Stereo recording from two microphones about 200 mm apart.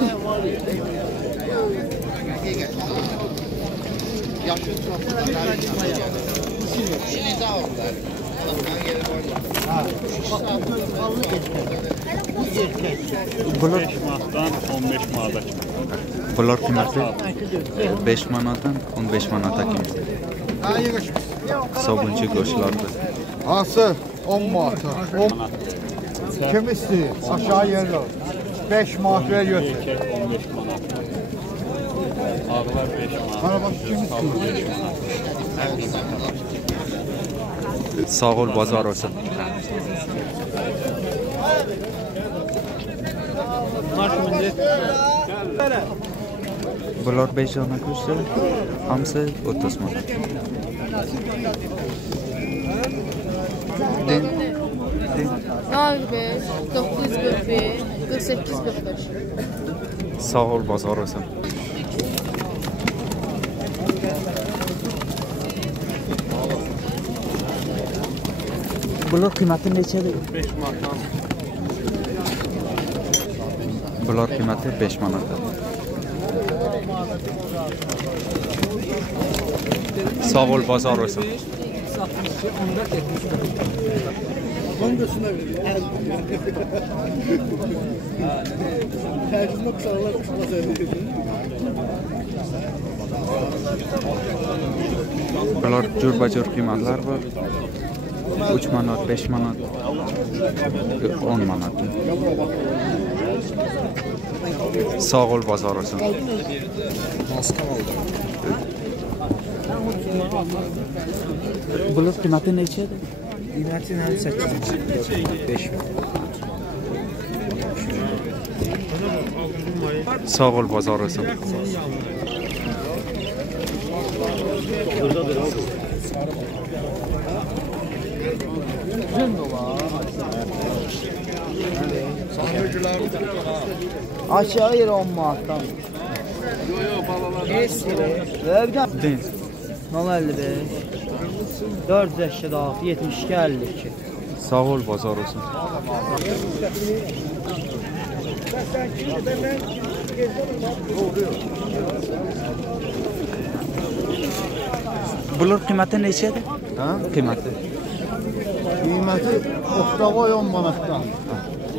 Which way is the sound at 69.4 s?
20° left (ahead or behind).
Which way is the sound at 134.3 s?
20° left (ahead or behind).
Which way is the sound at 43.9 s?
35° left (ahead or behind).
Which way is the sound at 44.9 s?
35° right (ahead or behind).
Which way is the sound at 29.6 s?
30° left (ahead or behind).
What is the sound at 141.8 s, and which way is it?
Speech, 5° left (ahead or behind).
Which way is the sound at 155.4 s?
5° right (ahead or behind).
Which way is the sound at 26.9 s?
20° right (ahead or behind).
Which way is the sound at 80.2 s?
Centre (ahead or behind).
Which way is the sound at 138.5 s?
5° left (ahead or behind).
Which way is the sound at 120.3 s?
15° left (ahead or behind).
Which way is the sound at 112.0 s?
30° left (ahead or behind).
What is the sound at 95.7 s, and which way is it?
Speech, centre (ahead or behind).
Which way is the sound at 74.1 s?
Centre (ahead or behind).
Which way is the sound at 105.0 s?
Centre (ahead or behind).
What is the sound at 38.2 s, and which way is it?
Speech, 5° left (ahead or behind).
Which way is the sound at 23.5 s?
10° left (ahead or behind).